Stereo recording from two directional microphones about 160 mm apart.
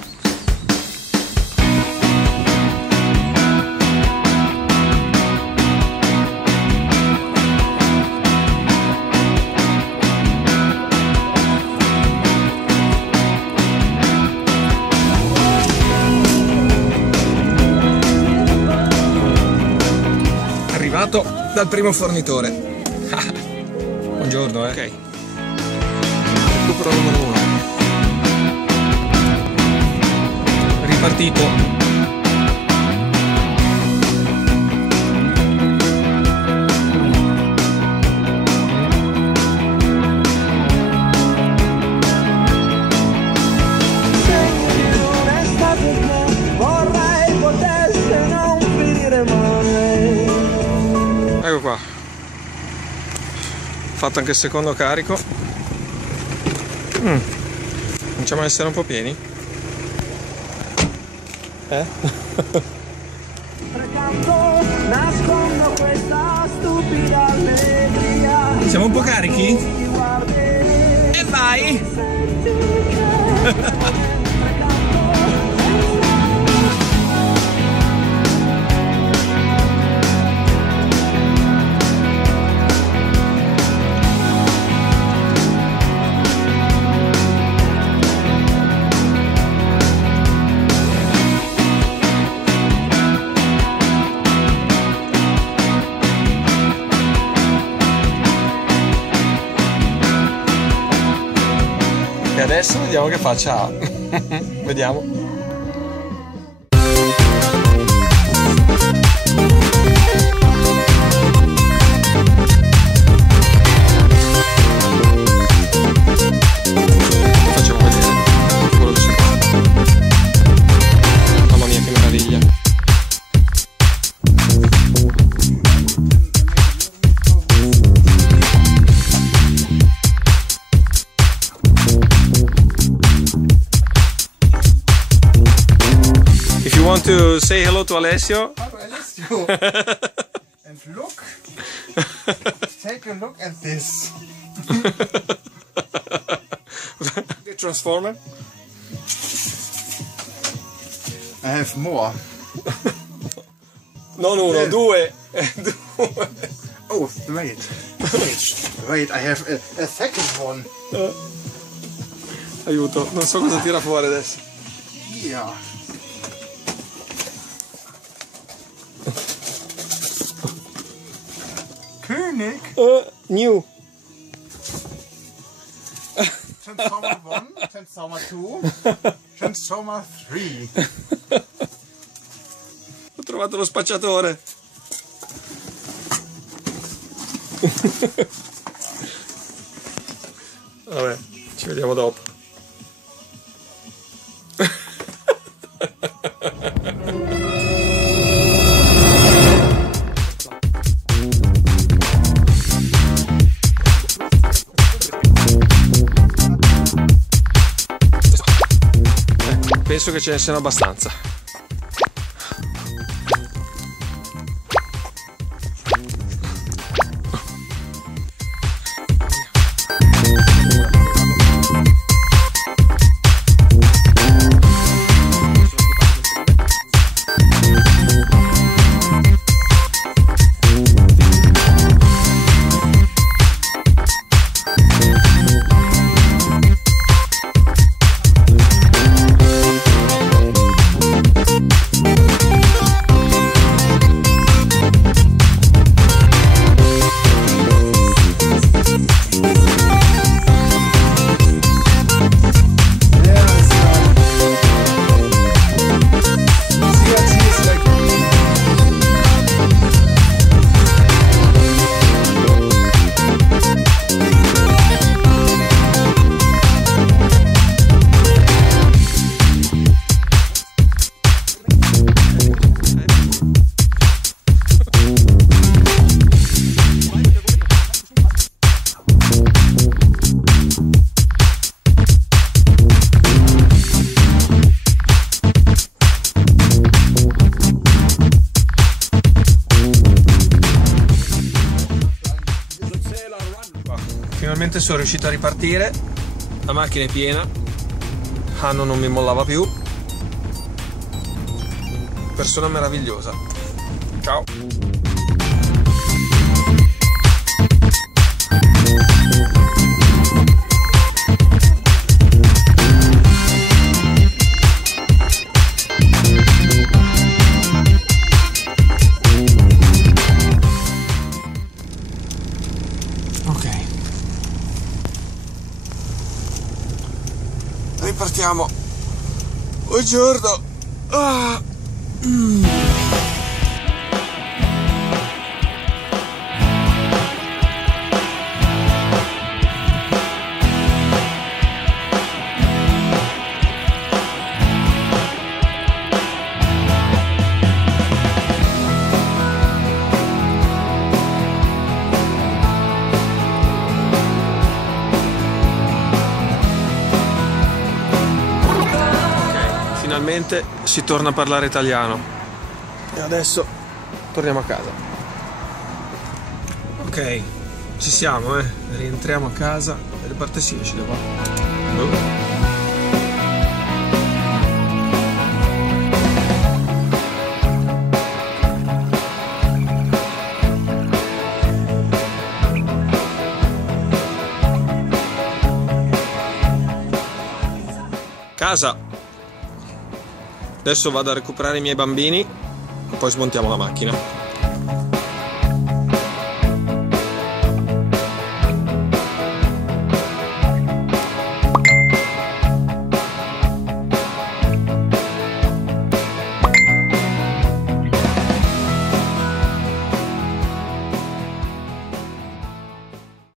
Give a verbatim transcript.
Dal primo fornitore. Buongiorno, eh. Ok. Recupero numero uno. Ripartito. Segni di un'estate che vorrei potesse non finire mai. Ecco qua, fatto anche il secondo carico. mm. Cominciamo a essere un po' pieni, eh? Siamo un po' carichi? E vai! E adesso vediamo che faccia ha. Vediamo. Want to say hello to Alessio? Hello Alessio! And look! Take a look at this! The transformer? I have more! Non uno, yeah. due! due! Oh, wait! Wait! Wait, I have a, a second one! Uh, aiuto, non so cosa tira fuori adesso. Yeah! König? Uh, new. Transformer one, Transformer two, Transformer three. Ho trovato lo spacciatore. Vabbè, ci vediamo dopo. Penso che ce ne siano abbastanza. Finalmente sono riuscito a ripartire, la macchina è piena, Hanno non mi mollava più, persona meravigliosa. Ciao! Ripartiamo. Buongiorno. Ah. Mm. Finalmente si torna a parlare italiano e adesso torniamo a casa. Ok, ci siamo, eh. Rientriamo a casa e le parte si esce qua. Oh. Casa. Adesso vado a recuperare i miei bambini e poi smontiamo la macchina.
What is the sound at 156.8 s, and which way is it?
Music, 10° left (ahead or behind).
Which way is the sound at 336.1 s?
Centre (ahead or behind).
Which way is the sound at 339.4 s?
Centre (ahead or behind).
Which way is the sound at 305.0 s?
Centre (ahead or behind).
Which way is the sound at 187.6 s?
30° right (ahead or behind).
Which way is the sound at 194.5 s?
10° right (ahead or behind).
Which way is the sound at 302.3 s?
25° right (ahead or behind).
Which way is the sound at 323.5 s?
5° right (ahead or behind).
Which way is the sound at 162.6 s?
25° right (ahead or behind).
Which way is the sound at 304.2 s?
15° right (ahead or behind).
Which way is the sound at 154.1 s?
20° right (ahead or behind).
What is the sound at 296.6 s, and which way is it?
Speech, 35° right (ahead or behind).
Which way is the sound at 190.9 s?
10° right (ahead or behind).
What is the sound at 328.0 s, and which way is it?
Speech, 5° left (ahead or behind).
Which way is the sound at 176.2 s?
30° right (ahead or behind).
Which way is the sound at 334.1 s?
Centre (ahead or behind).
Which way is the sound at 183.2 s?
10° right (ahead or behind).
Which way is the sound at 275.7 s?
Centre (ahead or behind).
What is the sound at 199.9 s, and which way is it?
Music, centre (ahead or behind).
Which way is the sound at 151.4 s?
45° left (ahead or behind).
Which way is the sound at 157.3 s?
25° left (ahead or behind).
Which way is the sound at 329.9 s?
Centre (ahead or behind).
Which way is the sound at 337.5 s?
Centre (ahead or behind).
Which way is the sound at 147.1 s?
15° left (ahead or behind).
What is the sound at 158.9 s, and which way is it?
Speech, 20° left (ahead or behind).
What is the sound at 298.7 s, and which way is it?
Speech, 5° right (ahead or behind).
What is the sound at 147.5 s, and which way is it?
Speech, 30° right (ahead or behind).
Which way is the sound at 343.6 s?
Centre (ahead or behind).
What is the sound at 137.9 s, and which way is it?
Speech, centre (ahead or behind).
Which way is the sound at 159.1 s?
Centre (ahead or behind).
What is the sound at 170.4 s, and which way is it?
Music, 5° right (ahead or behind).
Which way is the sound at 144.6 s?
5° left (ahead or behind).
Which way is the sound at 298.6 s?
5° right (ahead or behind).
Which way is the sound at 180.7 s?
30° right (ahead or behind).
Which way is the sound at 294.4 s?
10° right (ahead or behind).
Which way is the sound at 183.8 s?
15° right (ahead or behind).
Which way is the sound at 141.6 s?
5° right (ahead or behind).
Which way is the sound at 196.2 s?
30° right (ahead or behind).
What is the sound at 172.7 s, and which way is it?
Speech, 30° right (ahead or behind).